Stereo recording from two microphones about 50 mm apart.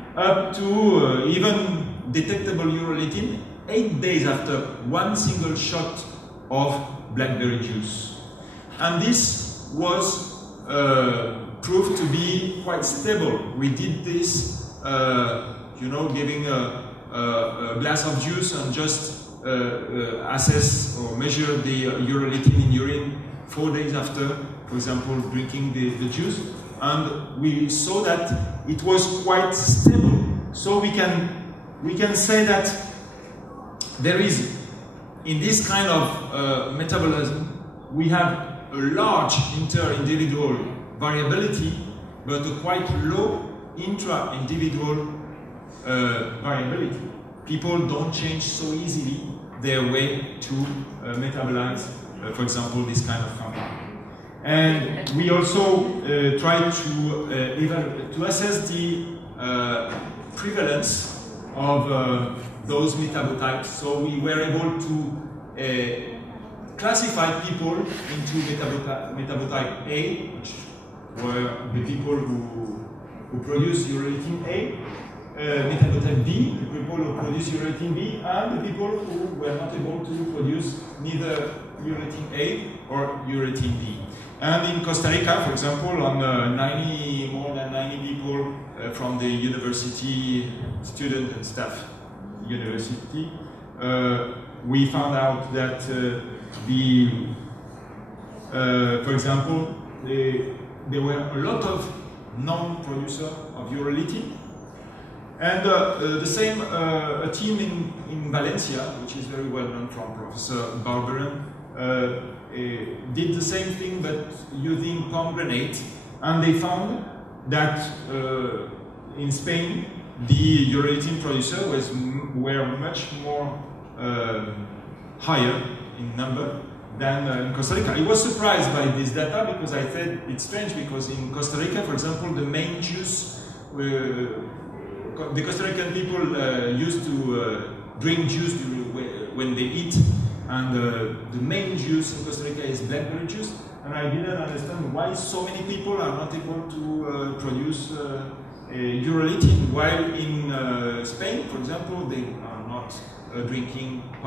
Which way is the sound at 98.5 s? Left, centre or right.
Left.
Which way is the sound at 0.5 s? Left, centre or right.
Left.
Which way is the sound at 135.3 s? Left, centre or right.
Left.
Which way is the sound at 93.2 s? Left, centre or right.
Left.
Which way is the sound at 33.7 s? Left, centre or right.
Left.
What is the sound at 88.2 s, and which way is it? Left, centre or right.
Speech, left.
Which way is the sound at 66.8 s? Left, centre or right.
Left.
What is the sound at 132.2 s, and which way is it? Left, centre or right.
A man's voice, left.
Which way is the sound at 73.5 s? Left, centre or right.
Left.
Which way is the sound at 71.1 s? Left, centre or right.
Left.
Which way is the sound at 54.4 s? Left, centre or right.
Left.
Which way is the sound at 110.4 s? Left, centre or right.
Left.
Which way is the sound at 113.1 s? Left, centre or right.
Left.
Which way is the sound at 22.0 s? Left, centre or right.
Left.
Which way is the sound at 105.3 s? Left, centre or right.
Left.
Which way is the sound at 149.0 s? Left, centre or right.
Left.